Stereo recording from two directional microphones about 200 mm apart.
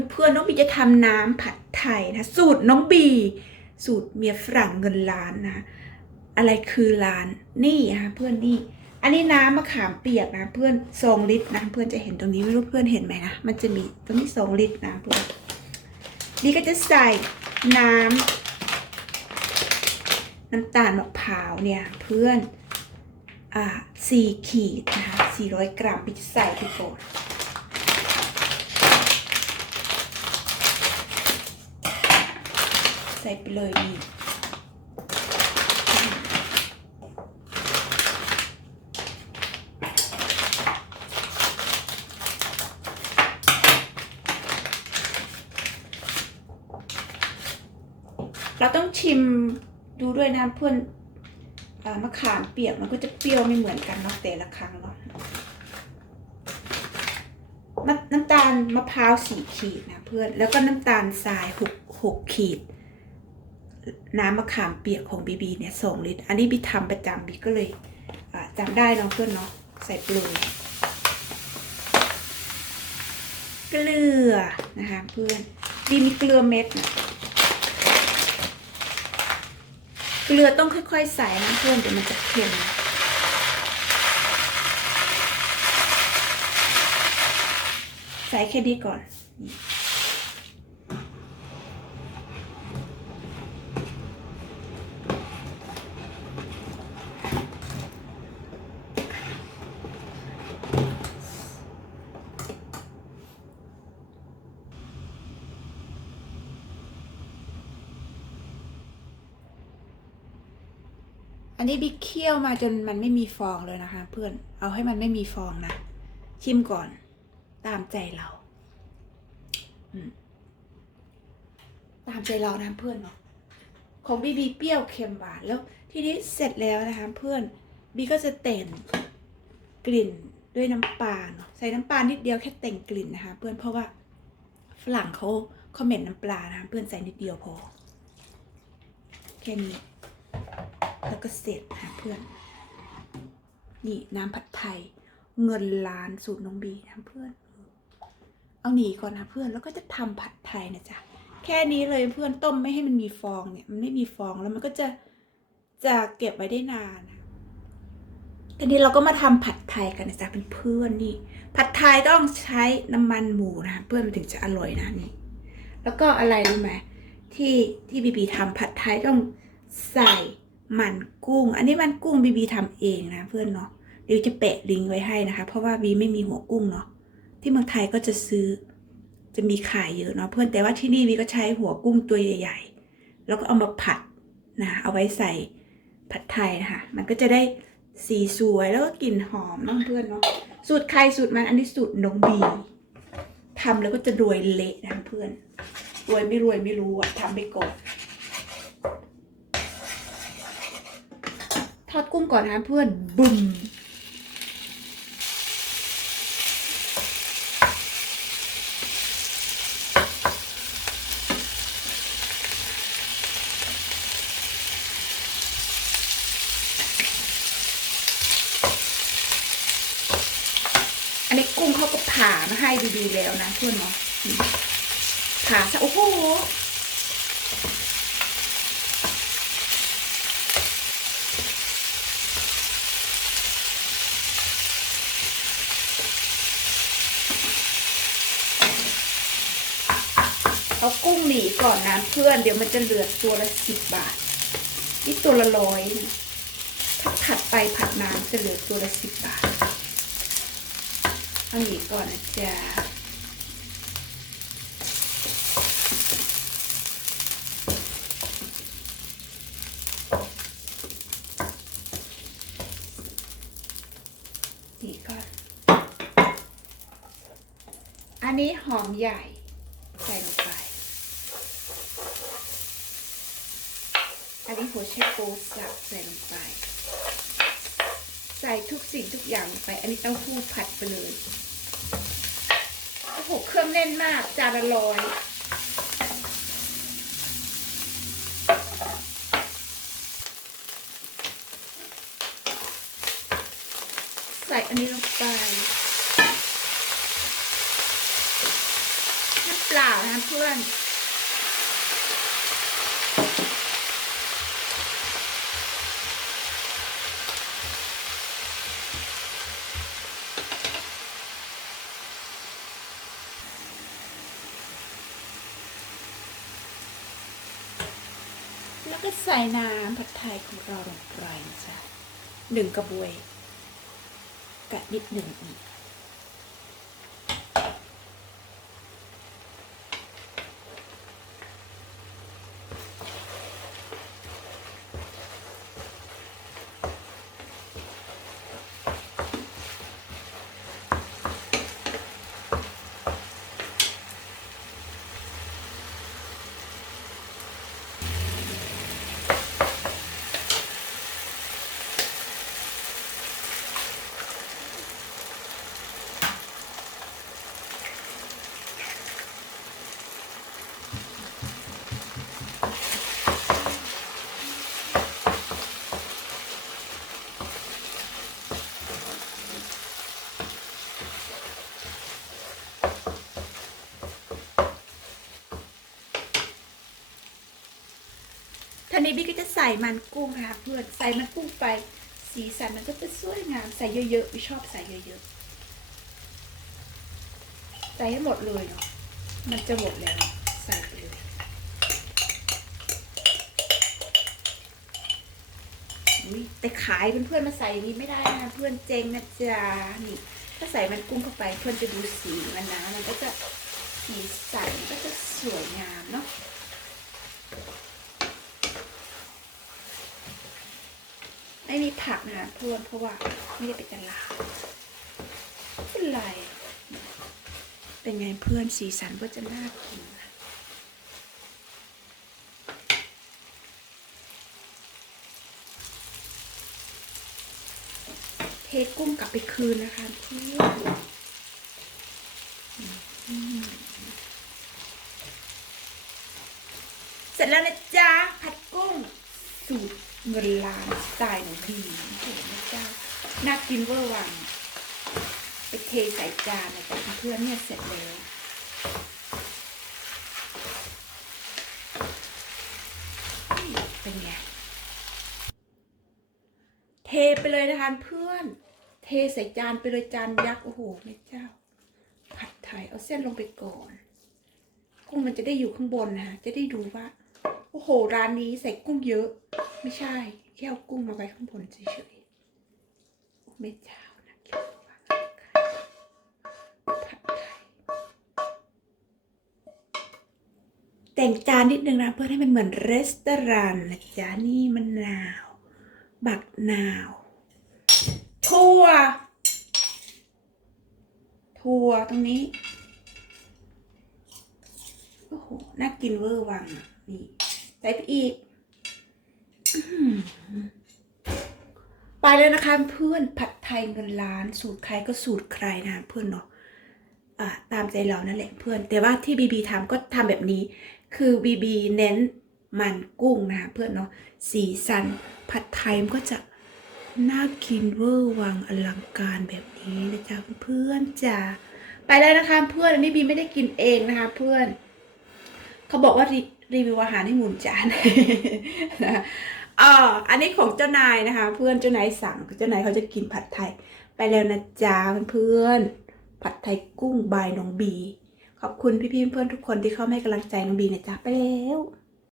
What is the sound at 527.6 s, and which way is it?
A woman's voice, 50° right (ahead or behind).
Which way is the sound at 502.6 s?
50° right (ahead or behind).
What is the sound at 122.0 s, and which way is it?
A woman's voice, 50° left (ahead or behind).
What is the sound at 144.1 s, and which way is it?
Speech, 25° left (ahead or behind).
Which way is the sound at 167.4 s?
55° right (ahead or behind).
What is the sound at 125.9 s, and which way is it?
Speech, 45° left (ahead or behind).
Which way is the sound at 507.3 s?
50° right (ahead or behind).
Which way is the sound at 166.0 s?
45° right (ahead or behind).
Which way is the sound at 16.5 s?
55° right (ahead or behind).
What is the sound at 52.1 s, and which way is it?
Speech, 50° right (ahead or behind).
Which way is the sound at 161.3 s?
50° right (ahead or behind).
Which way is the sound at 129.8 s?
30° left (ahead or behind).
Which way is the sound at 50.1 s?
50° right (ahead or behind).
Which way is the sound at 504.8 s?
45° right (ahead or behind).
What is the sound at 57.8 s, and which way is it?
Speech, 55° right (ahead or behind).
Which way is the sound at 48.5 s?
50° right (ahead or behind).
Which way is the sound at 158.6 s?
25° right (ahead or behind).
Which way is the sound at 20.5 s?
55° right (ahead or behind).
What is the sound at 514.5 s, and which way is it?
A woman's voice, 45° right (ahead or behind).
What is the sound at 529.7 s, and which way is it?
A woman's voice, 50° right (ahead or behind).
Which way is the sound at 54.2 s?
50° right (ahead or behind).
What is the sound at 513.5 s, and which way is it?
A woman's voice, 55° right (ahead or behind).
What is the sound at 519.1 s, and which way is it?
A woman's voice, 50° right (ahead or behind).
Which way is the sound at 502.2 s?
35° right (ahead or behind).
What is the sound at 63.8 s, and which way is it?
Speech, 55° right (ahead or behind).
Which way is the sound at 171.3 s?
45° right (ahead or behind).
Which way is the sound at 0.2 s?
50° right (ahead or behind).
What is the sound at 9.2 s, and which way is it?
A woman's voice, 45° right (ahead or behind).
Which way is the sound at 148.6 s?
20° left (ahead or behind).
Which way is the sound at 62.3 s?
50° right (ahead or behind).